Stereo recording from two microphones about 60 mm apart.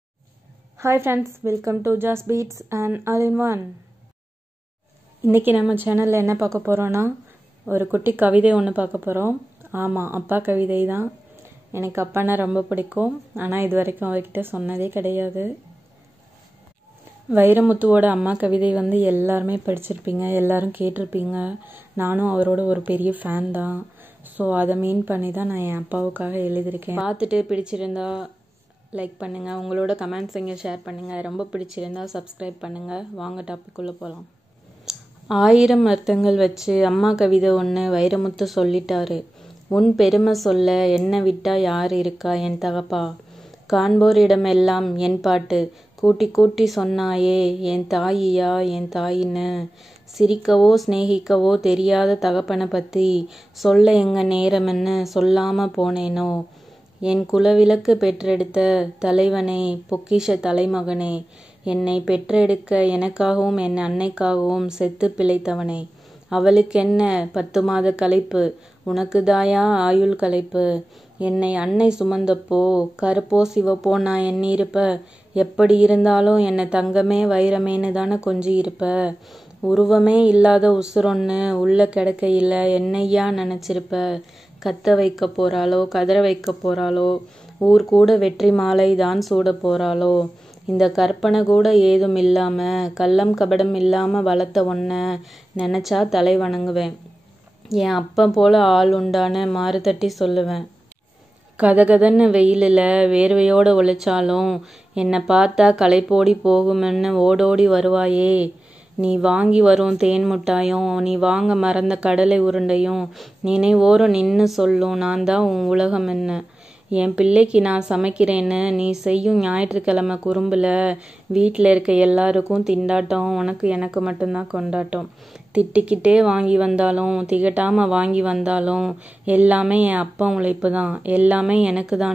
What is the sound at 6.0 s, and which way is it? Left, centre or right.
A woman's voice, right.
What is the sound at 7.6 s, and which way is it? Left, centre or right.
A woman's voice, right.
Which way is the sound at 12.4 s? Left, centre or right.
Right.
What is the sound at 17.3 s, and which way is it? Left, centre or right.
A woman's voice, right.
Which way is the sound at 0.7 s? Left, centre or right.
Right.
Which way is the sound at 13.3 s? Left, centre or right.
Right.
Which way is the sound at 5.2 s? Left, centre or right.
Right.